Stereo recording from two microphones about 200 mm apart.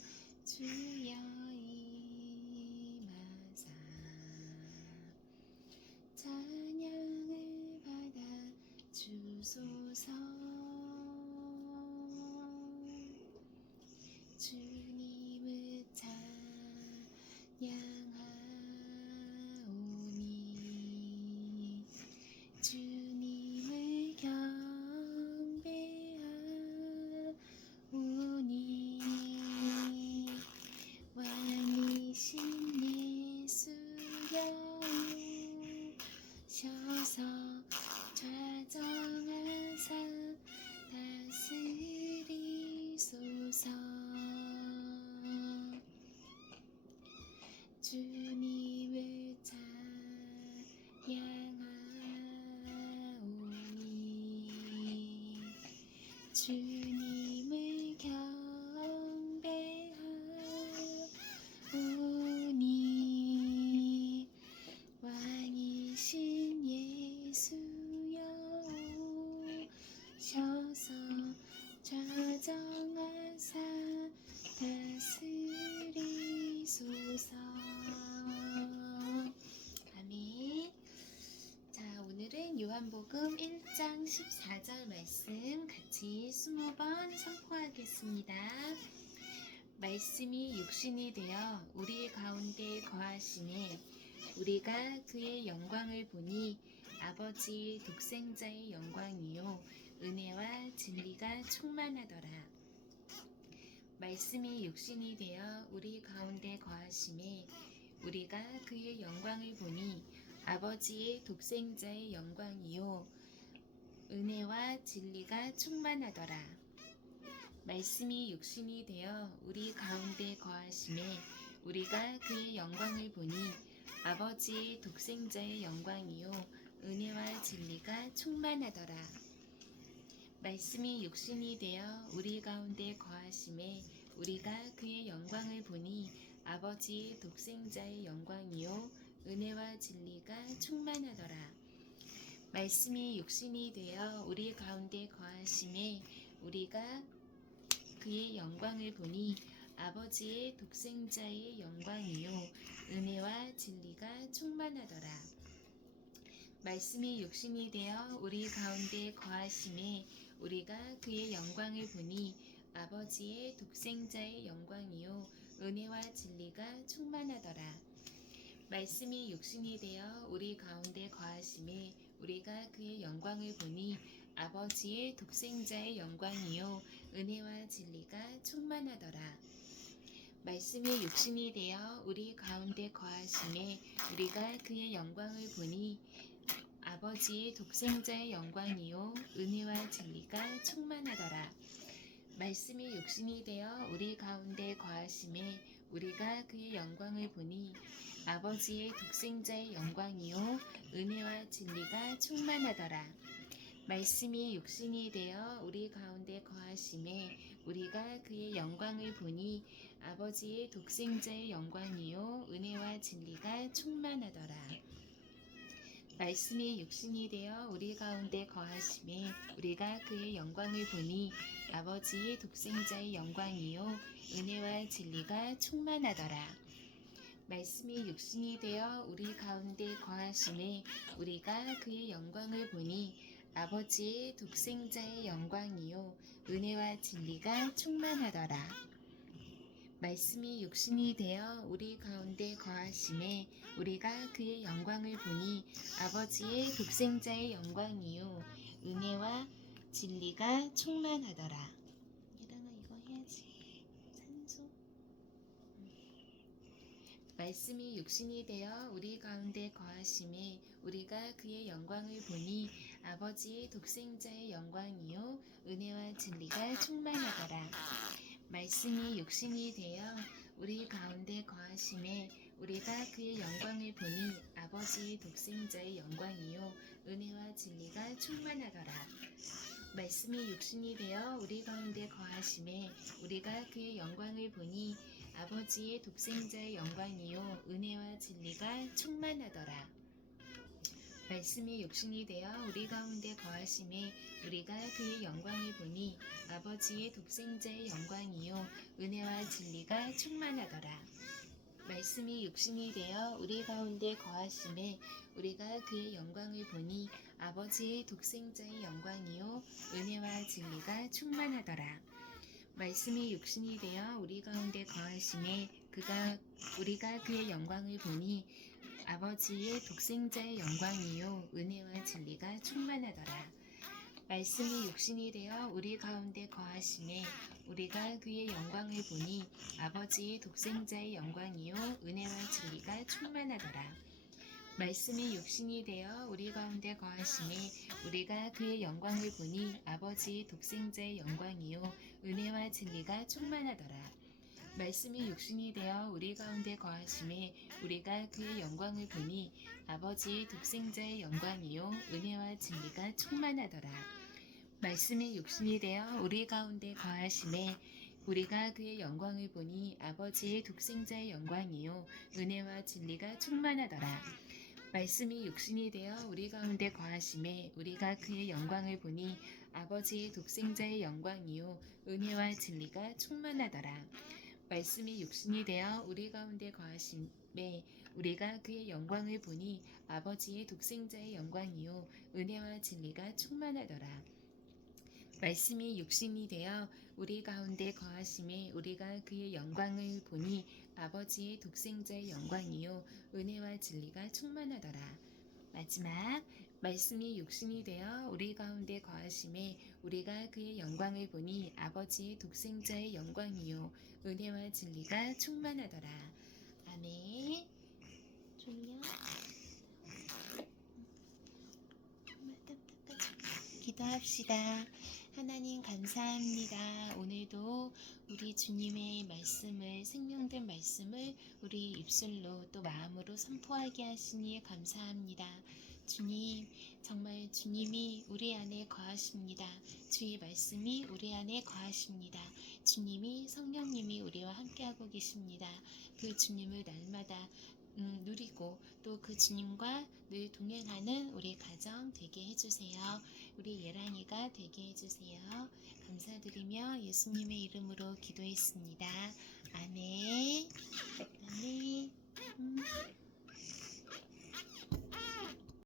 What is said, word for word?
주여 임하사 찬양을 받아 주소서. 주님을 찬양하오니 주님을 경배하오니 왕이신 예수여 오셔서 좌정하사 다스리소서. 주님을 찬양하오니 주님을 경배하오니 왕이신 예수여 오셔서 좌정하사 다스리소서. 아멘. 자, 오늘은 요한복음 일 장 십사 절 말씀 같이 이십 번 선포하겠습니다. 말씀이 육신이 되어 우리 가운데 거하시니 우리가 그의 영광을 보니 아버지 독생자의 영광이요 은혜와 진리가 충만하더라. 말씀이 육신이 되어 우리 가운데 거하심에 우리가 그의 영광을 보니 아버지의 독생자의 영광이요 은혜와 진리가 충만하더라. 말씀이 육신이 되어 우리 가운데 거하심에 우리가 그의 영광을 보니 아버지의 독생자의 영광이요 은혜와 진리가 충만하더라. 말씀이 육신이 되어 우리 가운데 거하심에 우리가 그의 영광을 보니 아버지의 독생자의 영광이요 은혜와 진리가 충만하더라. 말씀이 육신이 되어 우리 가운데 거하심에 우리가 그의 영광을 보니 아버지의 독생자의 영광이요 은혜와 진리가 충만하더라. 말씀이 육신이 되어 우리 가운데 거하심에 우리가 그의 영광을 보니 아버지의 독생자의 영광이요 은혜와 진리가 충만하더라. 말씀이 육신이 되어 우리 가운데 거하심에 우리가 그의 영광을 보니 아버지의 독생자의 영광이요 은혜와 진리가 충만하더라. 말씀이 육신이 되어 우리 가운데 거하심에 우리가 그의 영광을 보니 아버지의 독생자의 영광이요 은혜와 진리가 충만하더라. 말씀이 육신이 되어 우리 가운데 거하심에 우리가 그의 영광을 보니 아버지의 독생자의 영광이요 은혜와 진리가 충만하더라. 말씀이 육신이 되어 우리 가운데 거하심에 우리가 그의 영광을 보니 아버지의 독생자의 영광이요 은혜와 진리가 충만하더라. 말씀이 육신이 되어 우리 가운데 거하심에 우리가 그의 영광을 보니 아버지의 독생자의 영광이요 은혜와 진리가 충만하더라. 말씀이 육신이 되어 우리 가운데 거하심에 우리가 그의 영광을 보니 아버지의 독생자의 영광이요 은혜와 진리가 충만하더라. 말씀이 육신이 되어 우리 가운데 거하심에 우리가 그의 영광을 보니 아버지의 독생자의 영광이요 은혜와 진리가 충만하더라. 얘랑아 이거 해야지. 산소. 말씀이 육신이 되어 우리 가운데 거하심에 우리가 그의 영광을 보니 아버지의 독생자의 영광이요 은혜와 진리가 충만하더라. 말씀이 육신이 되어 우리 가운데 거하심에 우리가 그의 영광을 보니 아버지의 독생자의 영광이요 은혜와 진리가 충만하더라. 말씀이 육신이 되어 우리 가운데 거하심에 우리가 그의 영광을 보니 아버지의 독생자의 영광이요 은혜와 진리가 충만하더라. 말씀이 육신이 되어 우리 가운데 거하심에 우리가 그의 영광을 보니 아버지의 독생자의 영광이요 은혜와 진리가 충만하더라. 말씀이 육신이 되어 우리 가운데 거하심에 우리가 그의 영광을 보니 아버지의 독생자의 영광이요 은혜와 진리가 충만하더라. 말씀이 육신이 되어 우리 가운데 거하심에 그가 우리가 그의 영광을 보니 아버지의 독생자의 영광이요 은혜와 진리가 충만하더라. 말씀이 육신이 되어 우리 가운데 거하심에 우리가 그의 영광을 보니 아버지의 독생자의 영광이요 은혜와 진리가 충만하더라. 말씀이 육신이 되어 우리 가운데 거하심에 우리가 그의 영광을 보니 아버지의 독생자의 영광이요 은혜와 진리가 충만하더라. 말씀이 육신이 되어 우리 가운데 거하심에 우리가 그의 영광을 보니 아버지의 독생자의 영광이요 은혜와 진리가 충만하더라. 말씀이 육신이 되어 우리 가운데 거하심에 우리가 그의 영광을 보니 아버지의 독생자의 영광이요 은혜와 진리가 충만하더라. 말씀이 육신이 되어 우리 가운데 거하심에 우리가 그의 영광을 보니 아버지의 독생자의 영광이요 은혜와 진리가 충만하더라. 말씀이 육신이 되어 우리 가운데 거하심에 우리가 그의 영광을 보니 아버지의 독생자의 영광이요 은혜와 진리가 충만하더라. 말씀이 육신이 되어 우리 가운데 거하심에 우리가 그의 영광을 보니 아버지의 독생자의 영광이요 은혜와 진리가 충만하더라. 마지막 말씀이 육신이 되어 우리 가운데 거하심에 우리가 그의 영광을 보니 아버지의 독생자의 영광이요 은혜와 진리가 충만하더라. 아멘. 졸려? 기도합시다. 하나님 감사합니다. 오늘도 우리 주님의 말씀을 생명된 말씀을 우리 입술로 또 마음으로 선포하게 하시니 감사합니다. 주님, 정말 주님이 우리 안에 거하십니다. 주의 말씀이 우리 안에 거하십니다. 주님이 성령님이 우리와 함께하고 계십니다. 그 주님을 날마다 음, 누리고 또 그 주님과 늘 동행하는 우리 가정 되게 해주세요. 우리 예란이가 되게 해주세요. 감사드리며 예수님의 이름으로 기도했습니다. 아멘. 아멘. 음.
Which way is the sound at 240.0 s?
50° left (ahead or behind).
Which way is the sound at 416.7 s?
35° left (ahead or behind).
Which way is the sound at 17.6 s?
45° left (ahead or behind).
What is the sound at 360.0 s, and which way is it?
Speech, 50° left (ahead or behind).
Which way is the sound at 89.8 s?
45° left (ahead or behind).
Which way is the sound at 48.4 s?
45° left (ahead or behind).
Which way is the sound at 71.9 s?
45° left (ahead or behind).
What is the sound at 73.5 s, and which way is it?
Child singing, 45° left (ahead or behind).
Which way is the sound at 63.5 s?
45° left (ahead or behind).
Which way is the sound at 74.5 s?
45° left (ahead or behind).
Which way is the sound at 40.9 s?
50° left (ahead or behind).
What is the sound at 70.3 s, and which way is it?
Female singing, 45° left (ahead or behind).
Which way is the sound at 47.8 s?
40° left (ahead or behind).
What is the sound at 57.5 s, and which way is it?
Child singing, 40° left (ahead or behind).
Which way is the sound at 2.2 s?
40° left (ahead or behind).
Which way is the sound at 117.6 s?
50° left (ahead or behind).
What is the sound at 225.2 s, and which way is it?
Child singing, 45° left (ahead or behind).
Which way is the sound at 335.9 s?
45° left (ahead or behind).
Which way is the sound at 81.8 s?
45° left (ahead or behind).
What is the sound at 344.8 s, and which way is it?
A child's voice, 50° left (ahead or behind).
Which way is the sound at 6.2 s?
45° left (ahead or behind).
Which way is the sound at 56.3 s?
40° left (ahead or behind).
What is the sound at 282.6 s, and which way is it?
Speech, 45° left (ahead or behind).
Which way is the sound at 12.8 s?
10° left (ahead or behind).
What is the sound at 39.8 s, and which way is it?
Child singing, 45° left (ahead or behind).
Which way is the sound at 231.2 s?
45° left (ahead or behind).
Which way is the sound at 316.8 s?
55° left (ahead or behind).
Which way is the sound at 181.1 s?
45° left (ahead or behind).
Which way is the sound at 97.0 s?
50° left (ahead or behind).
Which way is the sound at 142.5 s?
45° left (ahead or behind).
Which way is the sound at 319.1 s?
50° left (ahead or behind).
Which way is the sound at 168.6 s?
45° left (ahead or behind).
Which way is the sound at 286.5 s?
45° left (ahead or behind).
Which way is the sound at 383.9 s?
50° left (ahead or behind).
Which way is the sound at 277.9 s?
50° left (ahead or behind).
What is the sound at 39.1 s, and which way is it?
Music, 45° left (ahead or behind).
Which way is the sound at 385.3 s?
50° left (ahead or behind).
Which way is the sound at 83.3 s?
45° left (ahead or behind).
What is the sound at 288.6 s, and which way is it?
Speech, 45° left (ahead or behind).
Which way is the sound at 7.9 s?
45° left (ahead or behind).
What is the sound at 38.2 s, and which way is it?
Child singing, 45° left (ahead or behind).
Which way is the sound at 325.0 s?
45° left (ahead or behind).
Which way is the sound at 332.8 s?
45° left (ahead or behind).